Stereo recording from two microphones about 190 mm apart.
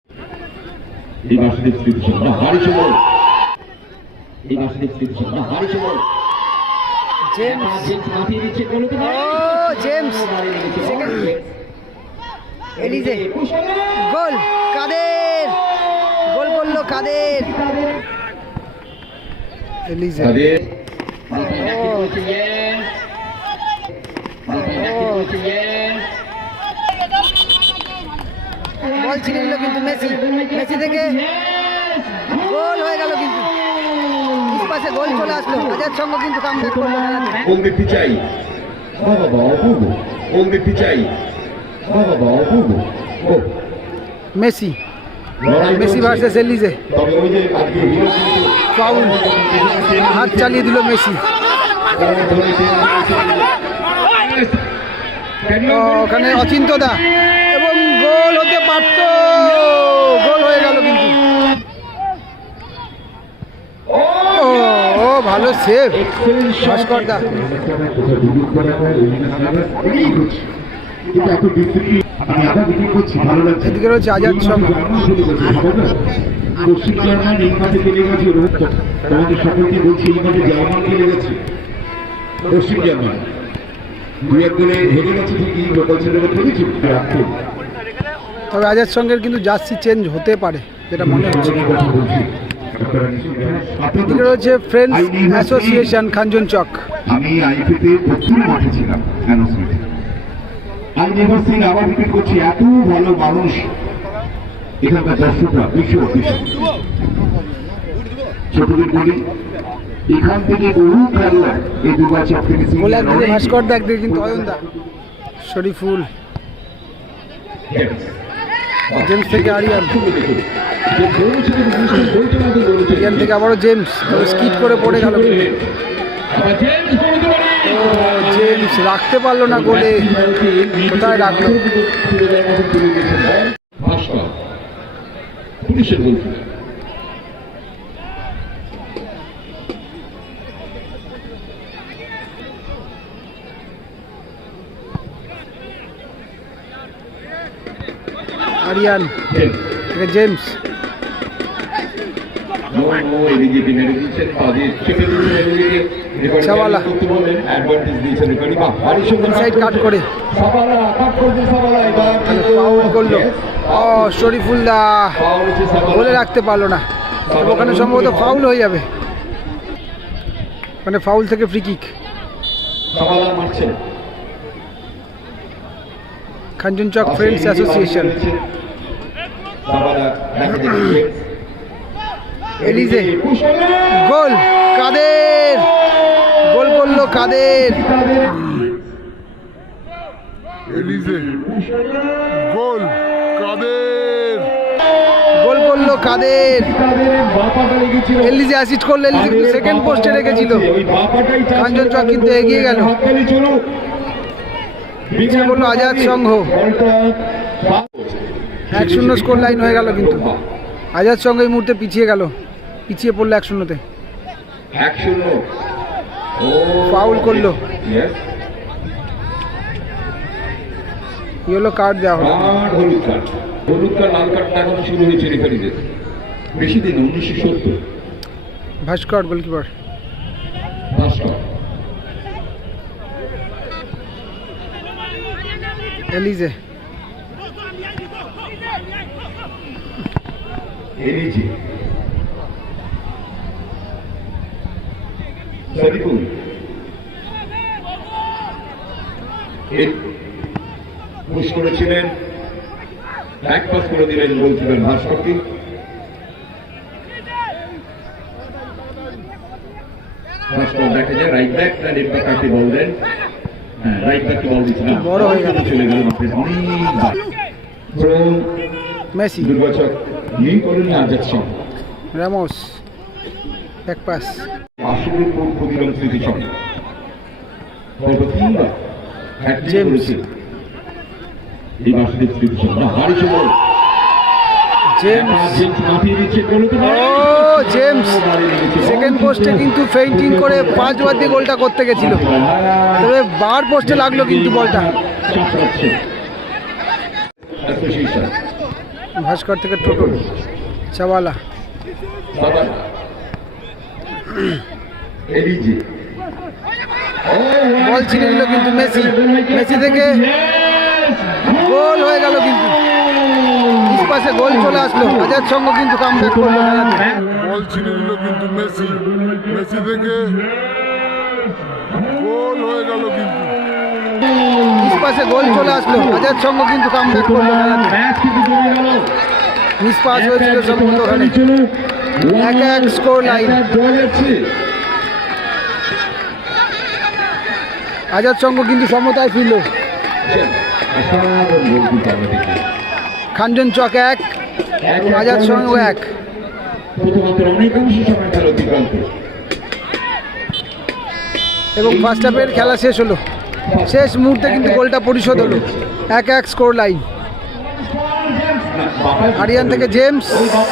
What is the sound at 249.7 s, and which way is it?
A man's voice, 55° left (ahead or behind).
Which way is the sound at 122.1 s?
60° right (ahead or behind).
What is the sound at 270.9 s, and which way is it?
A man's voice, 60° right (ahead or behind).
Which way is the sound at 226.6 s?
60° right (ahead or behind).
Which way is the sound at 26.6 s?
35° right (ahead or behind).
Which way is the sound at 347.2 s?
55° right (ahead or behind).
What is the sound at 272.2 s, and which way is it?
A man's voice, centre (ahead or behind).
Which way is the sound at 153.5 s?
60° right (ahead or behind).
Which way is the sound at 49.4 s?
35° right (ahead or behind).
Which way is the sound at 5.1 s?
35° right (ahead or behind).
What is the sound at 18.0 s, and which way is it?
Run, 65° right (ahead or behind).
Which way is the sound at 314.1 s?
Centre (ahead or behind).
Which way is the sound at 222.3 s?
65° right (ahead or behind).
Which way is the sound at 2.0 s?
40° right (ahead or behind).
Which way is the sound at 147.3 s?
65° right (ahead or behind).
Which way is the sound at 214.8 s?
65° right (ahead or behind).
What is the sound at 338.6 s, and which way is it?
Speech, 65° right (ahead or behind).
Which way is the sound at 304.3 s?
Centre (ahead or behind).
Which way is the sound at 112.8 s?
20° right (ahead or behind).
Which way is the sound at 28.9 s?
55° right (ahead or behind).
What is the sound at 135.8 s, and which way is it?
A man's voice, 50° right (ahead or behind).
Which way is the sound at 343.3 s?
Centre (ahead or behind).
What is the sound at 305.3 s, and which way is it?
A man's voice, 65° right (ahead or behind).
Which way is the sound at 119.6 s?
65° right (ahead or behind).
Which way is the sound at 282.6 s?
40° right (ahead or behind).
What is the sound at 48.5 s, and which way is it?
Speech, 35° right (ahead or behind).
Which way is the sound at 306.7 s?
65° right (ahead or behind).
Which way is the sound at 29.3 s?
55° right (ahead or behind).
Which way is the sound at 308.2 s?
65° right (ahead or behind).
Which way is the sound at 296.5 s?
55° right (ahead or behind).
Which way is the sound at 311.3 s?
60° right (ahead or behind).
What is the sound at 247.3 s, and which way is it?
Vehicle, 55° right (ahead or behind).